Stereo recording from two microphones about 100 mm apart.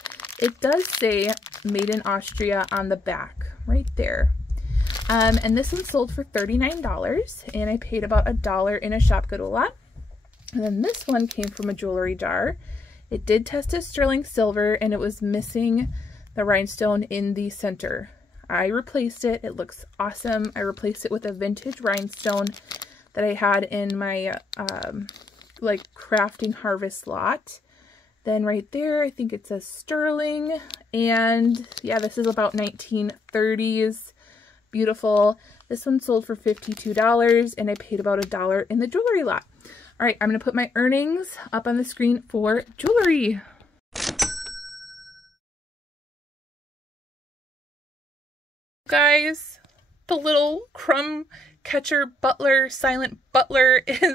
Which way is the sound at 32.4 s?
30° left (ahead or behind).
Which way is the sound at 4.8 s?
40° left (ahead or behind).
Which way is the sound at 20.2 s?
35° left (ahead or behind).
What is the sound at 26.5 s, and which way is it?
Speech, 20° left (ahead or behind).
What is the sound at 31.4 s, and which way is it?
Speech, 50° left (ahead or behind).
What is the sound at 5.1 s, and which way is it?
Speech, 35° left (ahead or behind).